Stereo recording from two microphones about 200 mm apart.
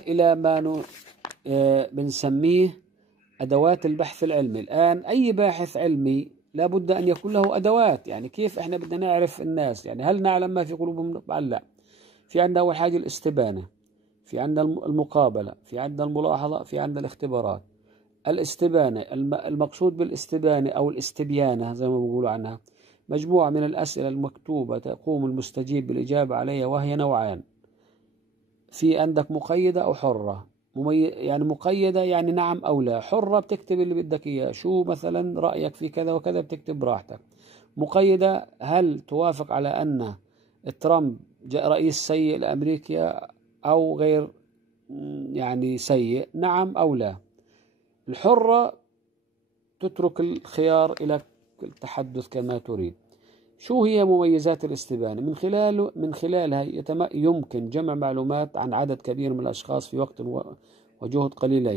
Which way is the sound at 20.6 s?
30° right (ahead or behind).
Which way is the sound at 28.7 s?
30° right (ahead or behind).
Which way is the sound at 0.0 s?
30° right (ahead or behind).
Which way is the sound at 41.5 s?
30° right (ahead or behind).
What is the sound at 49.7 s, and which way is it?
Speech, 30° right (ahead or behind).